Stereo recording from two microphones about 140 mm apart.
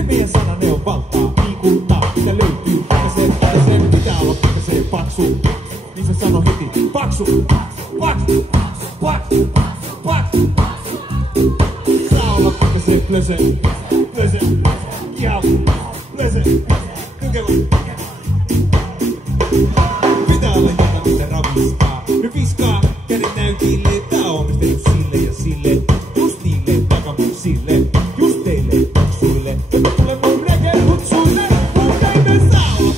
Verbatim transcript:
Meidän sananen on valtaa, liikuntaa, mitä löytyy. Pikasee, pikasee, pitää olla pikasee paksu. Niin se sano heti, paksu, paksu, paksu, paksu. Saa olla pikasee plöse, plöse, kiha, plöse, tukeva. Pitää olla jotain, mitä ravistaa. Nyt viskaa kädet näytille, tää on omistettu sille ja sille. Just niille takamuksille, just teille taksuille. Jotka tulee mun rekerhutsuille. Mun teille saa olla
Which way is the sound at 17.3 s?
55° right (ahead or behind).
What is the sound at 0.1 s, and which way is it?
Music, 55° right (ahead or behind).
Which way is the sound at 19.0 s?
55° right (ahead or behind).